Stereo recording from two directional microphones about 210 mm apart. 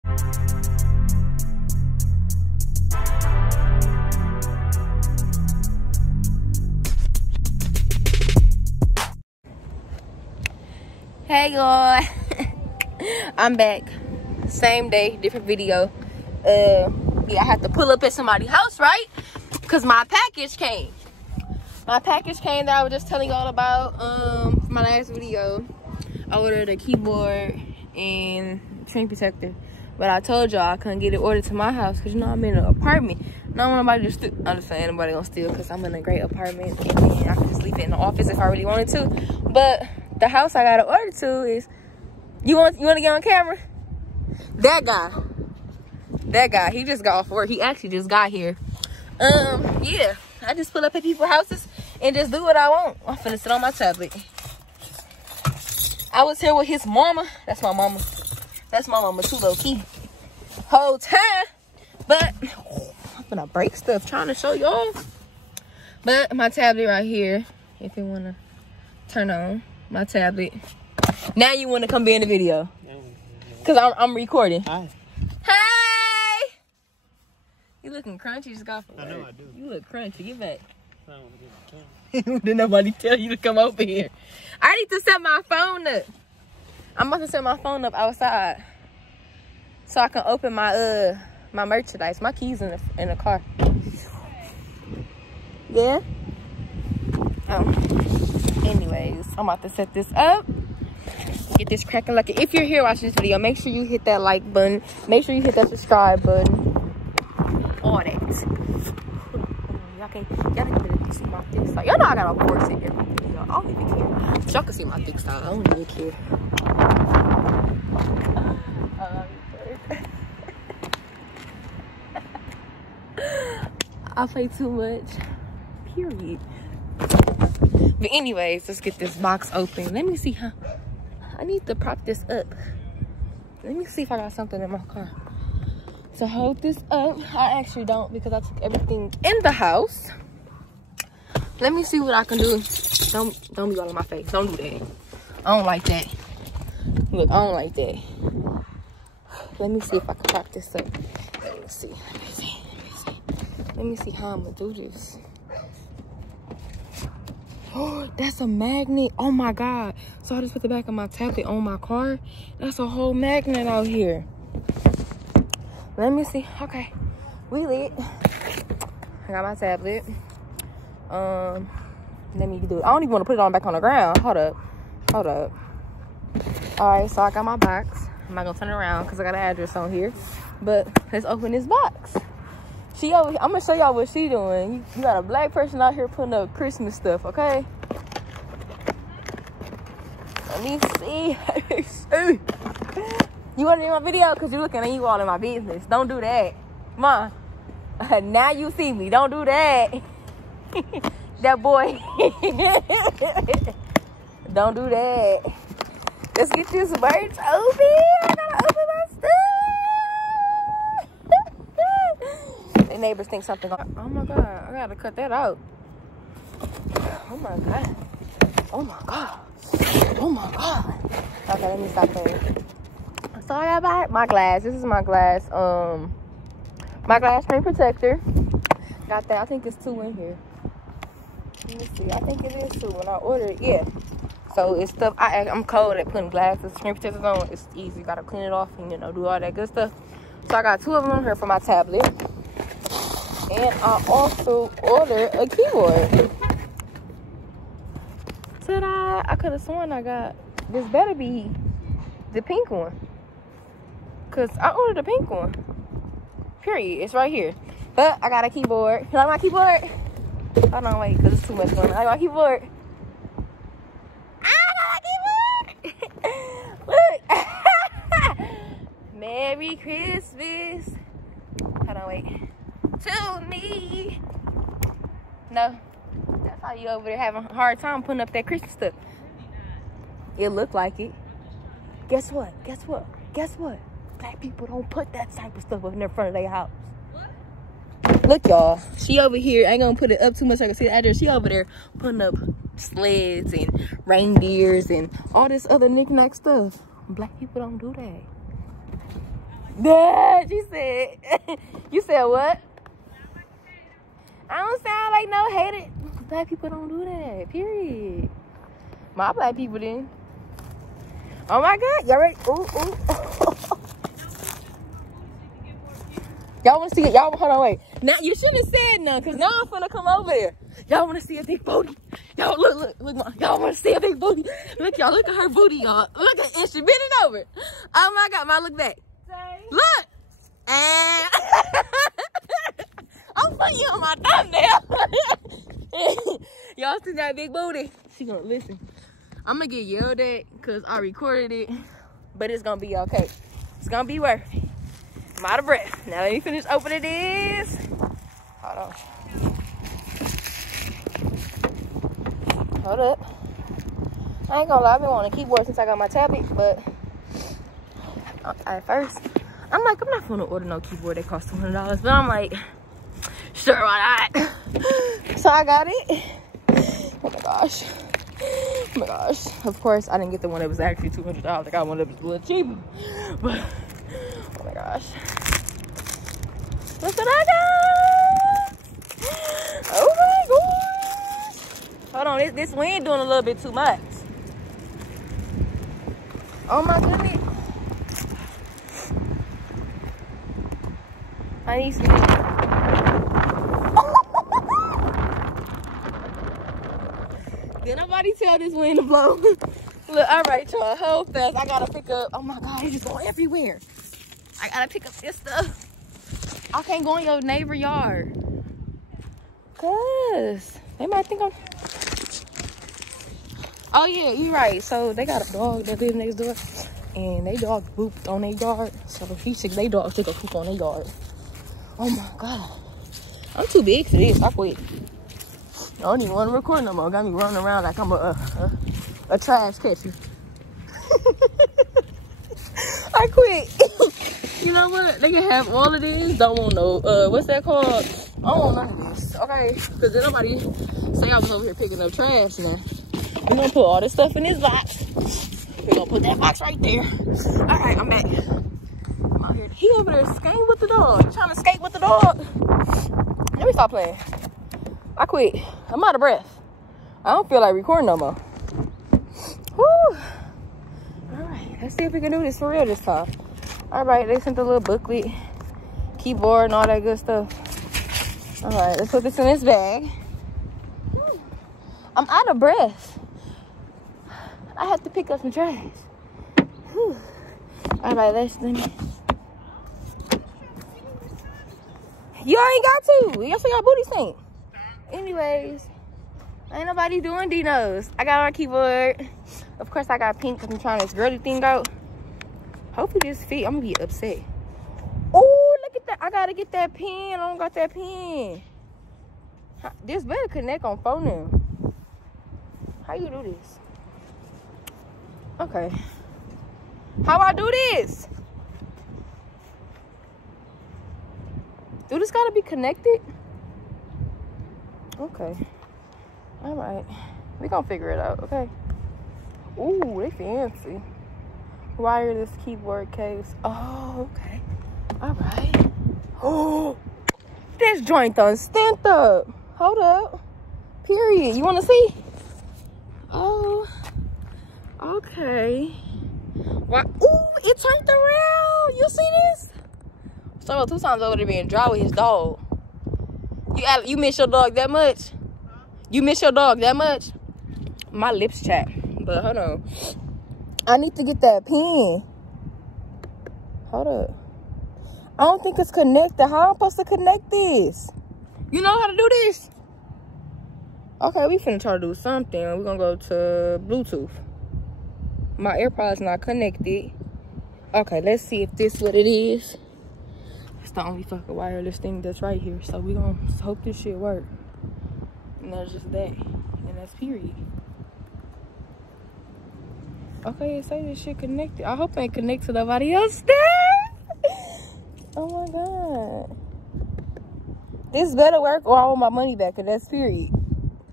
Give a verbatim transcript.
Hey y'all, I'm back. Same day, different video. Uh, yeah, I had to pull up at somebody's house, right? Cause my package came. My package came that I was just telling y'all about. Um, for my last video, I ordered a keyboard and screen protector, but I told y'all I couldn't get it ordered to my house because you know I'm in an apartment. No one nobody just steal. I'm just saying nobody gonna steal because I'm in a great apartment and then I can just leave it in the office if I really wanted to. But the house I gotta order to is, you want you want to get on camera? That guy, that guy, he just got off work. He actually just got here. Um, yeah, I just pull up at people's houses and just do what I want. I'm finna sit on my tablet. I was here with his mama. That's my mama. That's my mama too, low key. Whole time, but oh, I'm finna break stuff trying to show y'all. But my tablet right here, if you wanna turn on. My tablet. Now you want to come be in the video? Because I'm, I'm recording. Hi. Hey! You looking crunchy. Just got from work. I know I do. You look crunchy. Get back. I don't want to get the camera. Did nobody tell you to come over here? I need to set my phone up. I'm about to set my phone up outside so I can open my uh my merchandise. My keys in the, in the car. Yeah? Um. Anyways, I'm about to set this up, get this cracking like it. If you're here watching this video, make sure you hit that like button, make sure you hit that subscribe button, all that. Y'all can y'all can see my thick style. Y'all know I got a corset in every video. I don't even care. Y'all can see my thick style. I don't even care. I play too much. Period. But anyways, let's get this box open. Let me see how. I need to prop this up. Let me see if I got something in my car to hold this up. I actually don't because I took everything in the house. Let me see what I can do. Don't don't be all in my face. Don't do that. I don't like that. Look, I don't like that. Let me see if I can prop this up. Let me see. Let me see. Let me see. Let me see how I'm gonna do this. Oh, that's a magnet. Oh my God. So I just put the back of my tablet on my car. That's a whole magnet out here. Let me see. Okay. We lit. I got my tablet. Um, let me do it. I don't even want to put it on back on the ground. Hold up. Hold up. All right, so I got my box. I'm not gonna turn it around because I got an address on here. But let's open this box. She over here. I'm gonna show y'all what she doing. You, you got a black person out here putting up Christmas stuff, okay? Let me see. You want to do my video? Because you're looking at you all in my business. Don't do that. Come on. Uh, now you see me. Don't do that. That boy. Don't do that. Let's get this merch open. I gotta open my stuff. The neighbors think something. Oh my God. I gotta cut that out. Oh my God. Oh my God. Oh my God. Okay, let me stop there. So I got my, my glass. This is my glass. Um, my glass screen protector. Got that. I think it's two in here. Let me see. I think it is two when I ordered it. Yeah. So it's stuff. I, I'm cold at putting glasses, screen protectors on. It's easy. You gotta clean it off and, you know, do all that good stuff. So I got two of them on here for my tablet. And I also ordered a keyboard. Ta-da! I could have sworn I got, this better be the pink one. Because I ordered the pink one. Period. It's right here. But I got a keyboard. You like my keyboard? Hold on, wait, because it's too much going on. I like my keyboard. I got my keyboard! Look! Merry Christmas. Hold on, wait. To me. No. That's how you over there having a hard time putting up that Christmas stuff. It looked like it. Guess what? Guess what? Guess what? Black people don't put that type of stuff up in the front of their house. What? Look, y'all. She over here. I ain't gonna put it up too much so I can see the address. She over there putting up sleds and reindeers and all this other knick-knack stuff. Black people don't do that. Dad, she said. You said what? I don't sound like no hated. Black people don't do that, period. My black people didn't. Oh my God, y'all ready? Ooh, ooh. Y'all want to see it? Y'all, hold on, wait. Now, you shouldn't have said nothing, because now I'm finna come over there. Y'all want to see a big booty? Y'all, look, look, look. Y'all want to see a big booty? Look, y'all, look at her booty, y'all. Look at it. She bending over. Oh my God, my look back. Look. And I'm putting you on my thumbnail. Y'all see that big booty? She gonna listen. I'm gonna get yelled at because I recorded it, but it's gonna be okay. It's gonna be worth it. I'm out of breath. Now let me finish opening this. Hold on. Hold up. I ain't gonna lie, I've been wanting a keyboard since I got my tablet, but at first, I'm like, I'm not gonna order no keyboard that costs two hundred dollars, but I'm like, sure, why not? So I got it. Oh my gosh. Oh my gosh. Of course, I didn't get the one that was actually two hundred dollars. I got one that was a little cheaper. But, oh my gosh. Look what I got. Oh my gosh. Hold on, this, this wind doing a little bit too much. Oh my goodness. I need some. Did nobody tell this wind to blow? Look, all right, y'all, hold fast. I gotta pick up. Oh my God, it's just going everywhere. I gotta pick up this stuff. I can't go in your neighbor yard. Cause they might think I'm. Oh yeah, you're right. So they got a dog that lives next door, and they dog pooped on their yard. So he should, they dog took a poop on their yard. Oh my God, I'm too big for this. I quit. I don't even want to record no more. Got me running around like I'm a, a, a trash catcher. I quit. You know what? They can have all of this. Don't want no, uh, what's that called? I don't want none of this, okay? Because then nobody say I was over here picking up trash now. We're going to put all this stuff in this box. We're going to put that box right there. All right, I'm back. I'm out here. He over there skating with the dog. Trying to skate with the dog. Let me stop playing. I quit. I'm out of breath. I don't feel like recording no more. Woo. All right, let's see if we can do this for real this time. All right, they sent a little booklet, keyboard, and all that good stuff. All right, let's put this in this bag. I'm out of breath. I have to pick up some trash. Whew. All right, let's let me. You ain't got to. Y'all see your booty stink. Anyways, ain't nobody doing Dino's. I got our keyboard. Of course, I got pink because I'm trying this girly thing out. Hopefully this fit. I'm gonna be upset. Oh, look at that. I gotta get that pen. I don't got that pen. This better connect on phone now. How you do this? Okay. How I do this? Do this gotta be connected? Okay. All right. We gonna figure it out, okay? Ooh, they fancy. Wireless keyboard case. Oh, okay. All right. Oh, this joint done stamped up. Hold up. Period. You want to see? Oh, okay. What? Ooh, it turned around. You see this? So two times over there being dry with his dog. You you miss your dog that much? You miss your dog that much? My lips chat. But hold on. I need to get that pen. Hold up. I don't think it's connected. How am I supposed to connect this? You know how to do this? Okay, we finna try to do something. We're gonna go to Bluetooth. My AirPod's not connected. Okay, let's see if this what it is. It's the only fucking wireless thing that's right here. So we gonna hope this shit work. And that's just that. And that's period. Okay, it say this shit connected. I hope it ain't connect to nobody else there. Oh my God. This better work or I want my money back, and that's period.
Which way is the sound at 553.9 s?
15° right (ahead or behind).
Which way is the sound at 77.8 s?
5° left (ahead or behind).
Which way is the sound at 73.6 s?
5° right (ahead or behind).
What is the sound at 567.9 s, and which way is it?
Speech, 10° right (ahead or behind).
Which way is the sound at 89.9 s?
10° right (ahead or behind).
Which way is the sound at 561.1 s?
15° right (ahead or behind).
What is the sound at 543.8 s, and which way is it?
Speech, centre (ahead or behind).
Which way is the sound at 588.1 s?
15° right (ahead or behind).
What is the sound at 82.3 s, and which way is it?
A woman's voice, 10° right (ahead or behind).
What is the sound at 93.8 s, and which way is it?
Vehicle, 15° right (ahead or behind).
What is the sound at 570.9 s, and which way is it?
Speech, 5° right (ahead or behind).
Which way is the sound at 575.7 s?
5° right (ahead or behind).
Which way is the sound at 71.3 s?
5° right (ahead or behind).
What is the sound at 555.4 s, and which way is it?
Speech, 15° right (ahead or behind).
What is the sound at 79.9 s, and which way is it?
A woman's voice, 10° right (ahead or behind).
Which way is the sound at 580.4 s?
5° right (ahead or behind).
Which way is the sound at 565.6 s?
5° right (ahead or behind).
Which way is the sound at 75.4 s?
5° left (ahead or behind).